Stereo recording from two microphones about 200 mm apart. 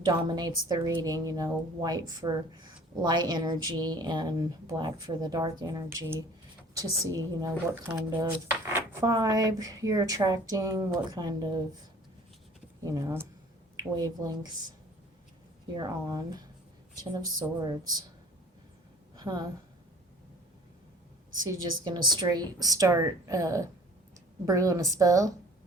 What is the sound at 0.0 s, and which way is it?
A woman's voice, 20° right (ahead or behind).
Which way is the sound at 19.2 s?
20° right (ahead or behind).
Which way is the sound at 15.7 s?
20° right (ahead or behind).